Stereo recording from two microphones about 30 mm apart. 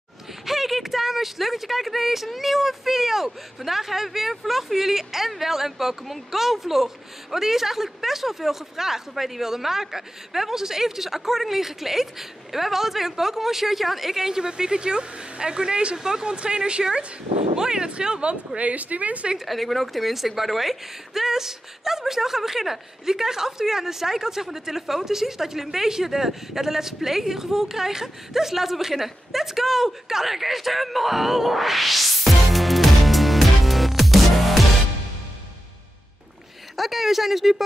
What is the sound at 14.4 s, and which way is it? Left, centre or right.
Speech, right.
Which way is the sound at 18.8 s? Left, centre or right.
Right.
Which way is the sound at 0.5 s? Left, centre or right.
Centre.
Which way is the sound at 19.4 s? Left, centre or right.
Centre.